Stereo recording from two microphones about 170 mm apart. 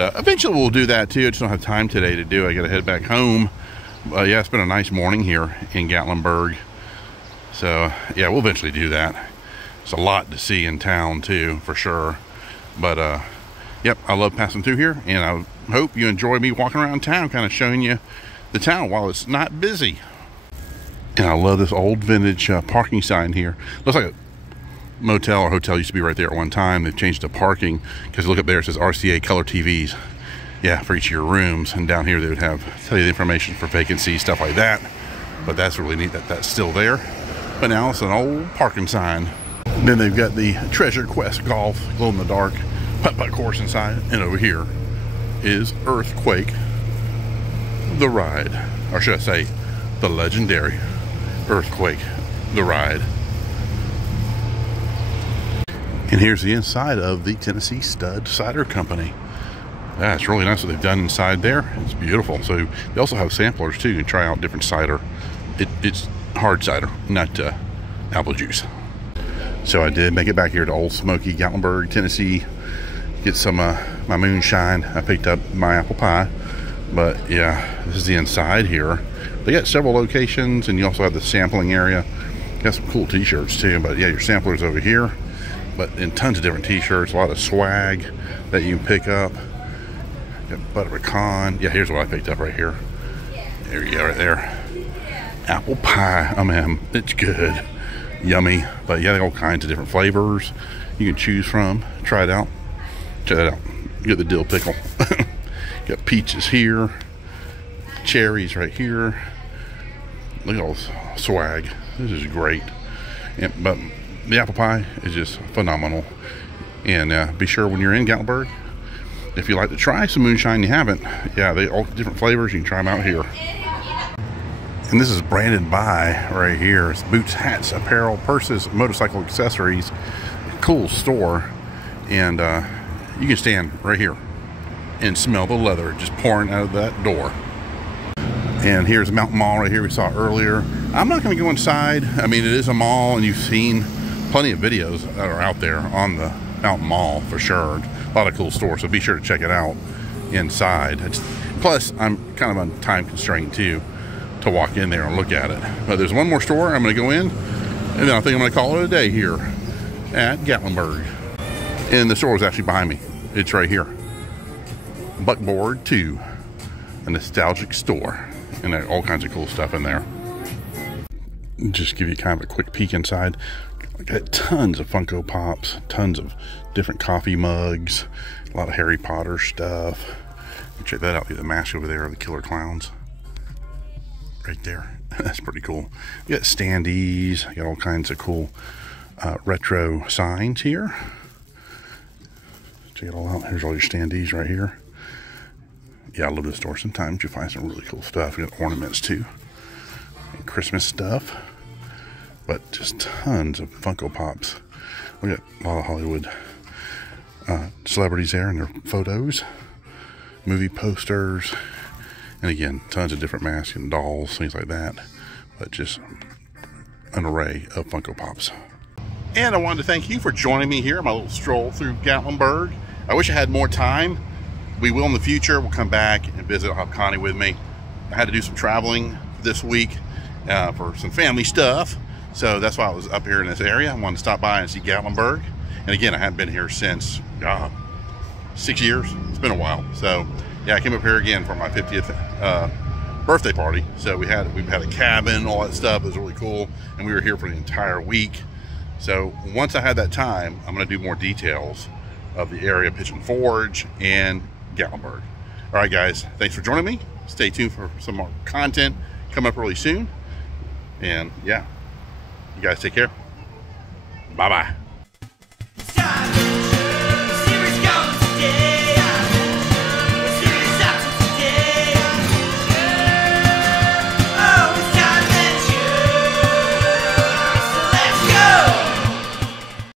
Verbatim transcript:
Uh, eventually we'll do that too. I just don't have time today to do it. I gotta head back home. Uh, yeah, it's been a nice morning here in Gatlinburg. So yeah, we'll eventually do that. It's a lot to see in town too, for sure. But uh, yep, I love passing through here, and I hope you enjoy me walking around town, kind of showing you the town while it's not busy. And I love this old vintage uh, parking sign here. Looks like a motel or hotel used to be right there at one time. They've changed the parking, because look up there, it says R C A color T Vs. Yeah, for each of your rooms. And down here they would have, tell you the information for vacancies, stuff like that. But that's really neat that that's still there. But now it's an old parking sign. Then they've got the Treasure Quest Golf glow-in-the-dark putt-putt course inside. And over here is Earthquake, the ride. Or should I say, the legendary Earthquake, the ride. And here's the inside of the Tennessee Stud Cider Company. Yeah, it's really nice what they've done inside there. It's beautiful. So they also have samplers too. You can try out different cider. It, it's hard cider, not uh, apple juice. So I did make it back here to Old Smoky, Gatlinburg, Tennessee. Get some uh, my moonshine. I picked up my apple pie. But yeah, this is the inside here. They got several locations, and you also have the sampling area. Got some cool t-shirts too. But yeah, your samplers over here. But in tons of different t-shirts, a lot of swag that you can pick up. Got butter pecan. Yeah, here's what I picked up right here. There you go, right there. Apple pie. Oh man, it's good. Yummy. But yeah, they got all kinds of different flavors you can choose from. Try it out. Check that out. Get the dill pickle. Got peaches here. Cherries right here. Look at all this swag. This is great. And, but the apple pie is just phenomenal. And uh, be sure when you're in Gatlinburg, if you like to try some moonshine you haven't, yeah, they all different flavors. You can try them out here. And this is branded by right here. It's boots, hats, apparel, purses, motorcycle accessories. Cool store. And uh, you can stand right here and smell the leather just pouring out of that door. And here's the Mountain Mall right here we saw earlier. I'm not going to go inside. I mean, it is a mall, and you've seen plenty of videos that are out there on the Mountain Mall for sure. A lot of cool stores, so be sure to check it out inside. It's, plus, I'm kind of on time constraint too to walk in there and look at it. But there's one more store I'm going to go in, and then I think I'm going to call it a day here at Gatlinburg. And the store is actually behind me. It's right here. Buckboard two, a nostalgic store, and there are all kinds of cool stuff in there. Just give you kind of a quick peek inside. Got tons of Funko Pops, tons of different coffee mugs, a lot of Harry Potter stuff. Check that out. The mask over there of the Killer Clowns. Right there. That's pretty cool. You got standees. You got all kinds of cool uh, retro signs here. Check it all out. Here's all your standees right here. Yeah, I love this store. Sometimes you find some really cool stuff. You got ornaments too. And Christmas stuff. But just tons of Funko Pops. We got a lot of Hollywood uh, celebrities there and their photos. Movie posters. And again, tons of different masks and dolls, things like that. But just an array of Funko Pops. And I wanted to thank you for joining me here on my little stroll through Gatlinburg. I wish I had more time. We will in the future. We'll come back and visit. I'll have Connie with me. I had to do some traveling this week uh, for some family stuff. So that's why I was up here in this area. I wanted to stop by and see Gatlinburg. And again, I haven't been here since uh, six years. It's been a while. So yeah, I came up here again for my fiftieth uh, birthday party. So we had we had a cabin, all that stuff. It was really cool. And we were here for the entire week. So once I had that time, I'm going to do more details of the area, Pigeon Forge and Gatlinburg. All right, guys, thanks for joining me. Stay tuned for some more content coming up really soon. And yeah, you guys take care. Bye-bye.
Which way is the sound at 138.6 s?
15° left (ahead or behind).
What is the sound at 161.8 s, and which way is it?
Speech, 15° left (ahead or behind).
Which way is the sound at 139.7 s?
25° left (ahead or behind).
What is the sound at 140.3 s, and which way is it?
Speech, 25° left (ahead or behind).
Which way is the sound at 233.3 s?
5° right (ahead or behind).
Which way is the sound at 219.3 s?
Centre (ahead or behind).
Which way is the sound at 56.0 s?
15° left (ahead or behind).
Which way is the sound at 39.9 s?
15° left (ahead or behind).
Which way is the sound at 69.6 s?
20° left (ahead or behind).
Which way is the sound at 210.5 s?
5° left (ahead or behind).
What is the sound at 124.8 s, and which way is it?
Speech, 20° left (ahead or behind).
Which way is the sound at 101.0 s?
5° right (ahead or behind).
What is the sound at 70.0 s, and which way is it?
Speech, 20° left (ahead or behind).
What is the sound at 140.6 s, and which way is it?
Speech, 15° left (ahead or behind).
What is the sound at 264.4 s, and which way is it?
Speech, 5° right (ahead or behind).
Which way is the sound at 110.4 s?
5° right (ahead or behind).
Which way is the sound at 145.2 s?
Centre (ahead or behind).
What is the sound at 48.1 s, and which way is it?
Speech, 5° left (ahead or behind).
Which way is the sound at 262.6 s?
Centre (ahead or behind).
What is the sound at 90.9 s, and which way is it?
Speech, 10° left (ahead or behind).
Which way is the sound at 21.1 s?
5° left (ahead or behind).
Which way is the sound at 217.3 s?
Centre (ahead or behind).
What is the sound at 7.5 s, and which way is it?
Speech, 5° left (ahead or behind).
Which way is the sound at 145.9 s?
10° left (ahead or behind).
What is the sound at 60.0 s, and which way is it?
Speech, 5° left (ahead or behind).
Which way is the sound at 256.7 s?
Centre (ahead or behind).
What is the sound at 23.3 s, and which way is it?
Speech, 5° left (ahead or behind).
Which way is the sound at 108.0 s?
Centre (ahead or behind).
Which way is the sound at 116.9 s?
5° left (ahead or behind).